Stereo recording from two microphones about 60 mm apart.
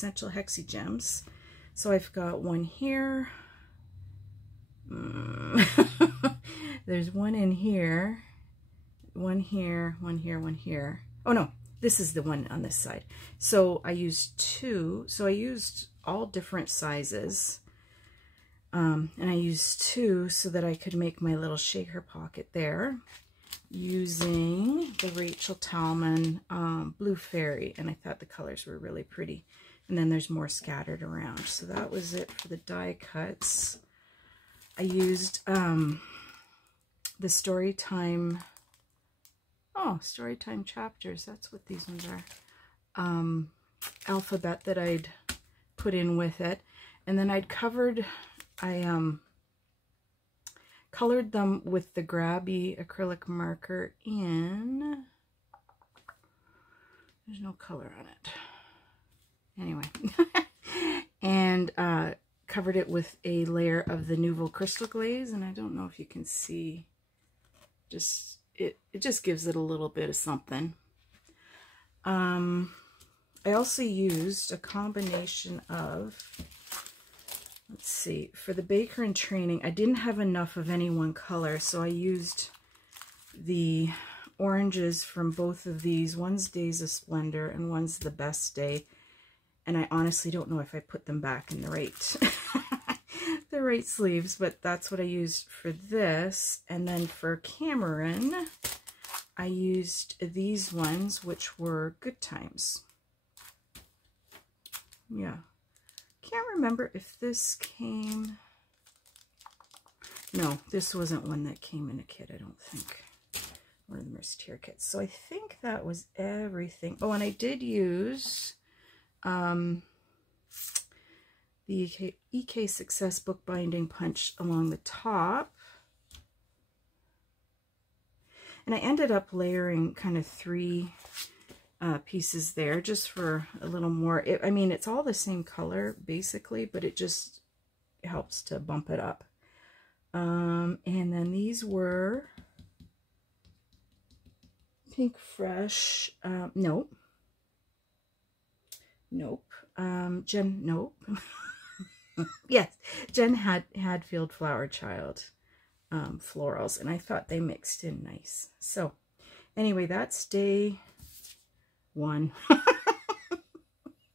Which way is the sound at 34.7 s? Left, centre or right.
Left.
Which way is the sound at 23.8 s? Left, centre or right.
Left.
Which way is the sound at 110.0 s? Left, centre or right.
Left.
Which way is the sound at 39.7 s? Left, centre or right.
Left.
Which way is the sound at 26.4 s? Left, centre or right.
Left.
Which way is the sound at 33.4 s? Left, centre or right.
Left.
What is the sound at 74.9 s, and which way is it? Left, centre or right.
Speech, left.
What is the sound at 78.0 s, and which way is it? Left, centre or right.
Speech, left.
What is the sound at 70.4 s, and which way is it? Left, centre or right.
Speech, left.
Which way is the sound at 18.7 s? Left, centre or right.
Left.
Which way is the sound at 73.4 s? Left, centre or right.
Left.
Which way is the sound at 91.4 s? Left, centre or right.
Left.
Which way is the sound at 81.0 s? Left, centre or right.
Left.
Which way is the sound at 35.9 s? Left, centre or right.
Left.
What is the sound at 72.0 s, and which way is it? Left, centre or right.
Speech, left.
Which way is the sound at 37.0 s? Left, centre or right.
Left.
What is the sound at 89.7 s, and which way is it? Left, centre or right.
Speech, left.